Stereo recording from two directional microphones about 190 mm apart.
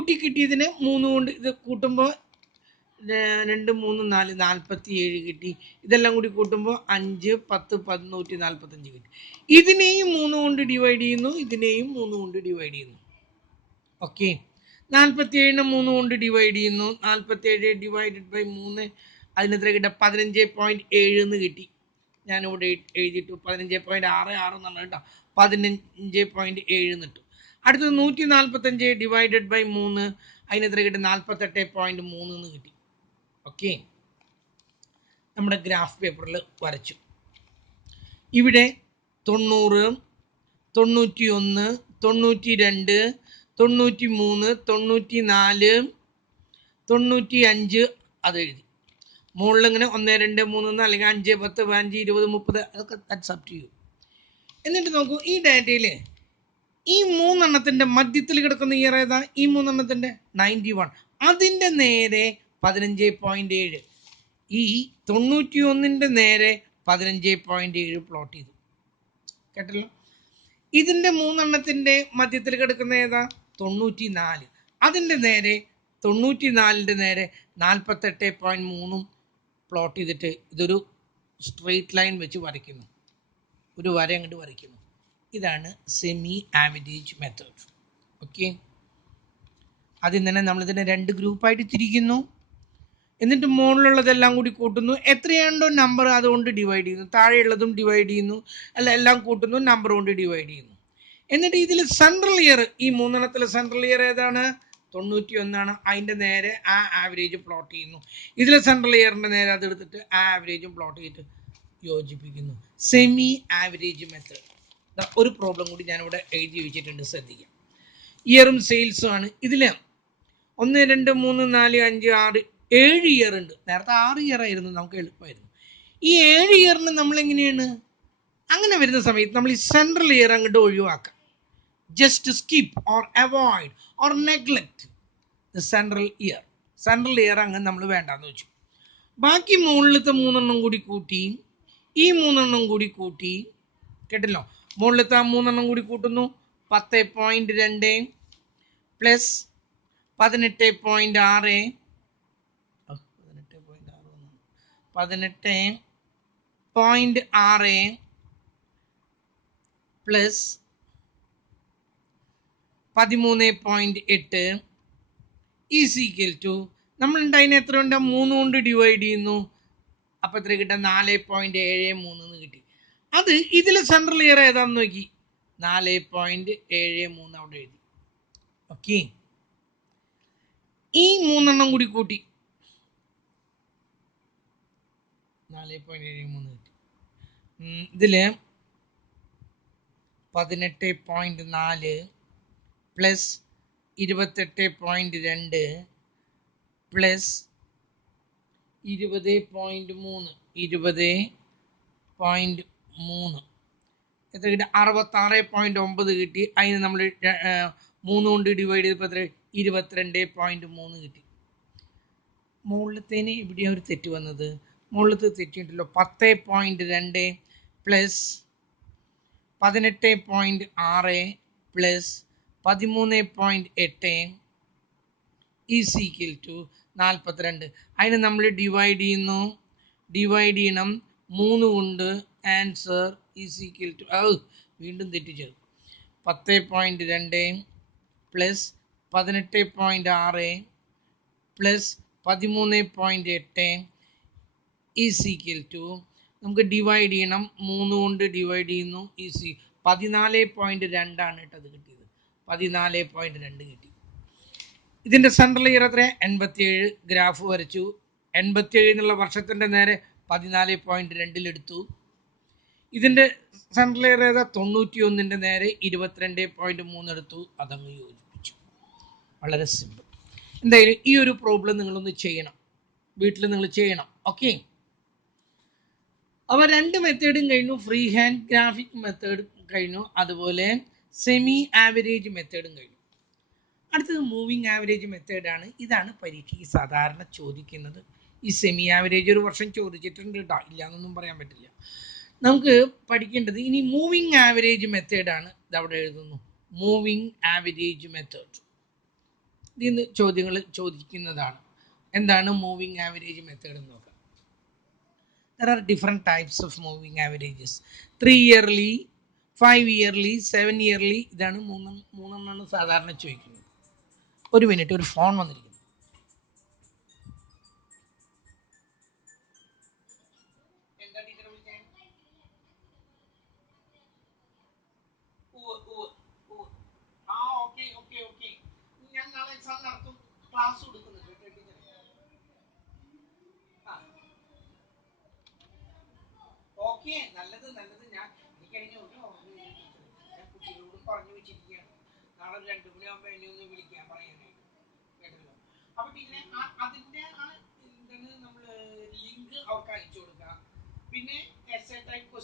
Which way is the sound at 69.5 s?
50° right (ahead or behind).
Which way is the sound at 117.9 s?
45° right (ahead or behind).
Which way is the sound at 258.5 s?
50° right (ahead or behind).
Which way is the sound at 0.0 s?
45° right (ahead or behind).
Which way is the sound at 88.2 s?
50° right (ahead or behind).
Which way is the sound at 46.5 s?
45° right (ahead or behind).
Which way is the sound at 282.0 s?
50° right (ahead or behind).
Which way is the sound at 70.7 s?
45° right (ahead or behind).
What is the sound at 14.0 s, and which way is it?
Speech, 50° right (ahead or behind).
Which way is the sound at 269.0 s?
50° right (ahead or behind).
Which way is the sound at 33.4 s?
45° right (ahead or behind).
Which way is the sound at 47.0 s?
45° right (ahead or behind).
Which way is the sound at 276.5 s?
50° right (ahead or behind).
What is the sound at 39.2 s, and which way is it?
A man's voice, 50° right (ahead or behind).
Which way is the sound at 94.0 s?
50° right (ahead or behind).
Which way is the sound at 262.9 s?
45° right (ahead or behind).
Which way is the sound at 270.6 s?
45° right (ahead or behind).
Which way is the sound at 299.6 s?
45° right (ahead or behind).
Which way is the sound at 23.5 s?
45° right (ahead or behind).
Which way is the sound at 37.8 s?
45° right (ahead or behind).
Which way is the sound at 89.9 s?
50° right (ahead or behind).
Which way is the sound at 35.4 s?
45° right (ahead or behind).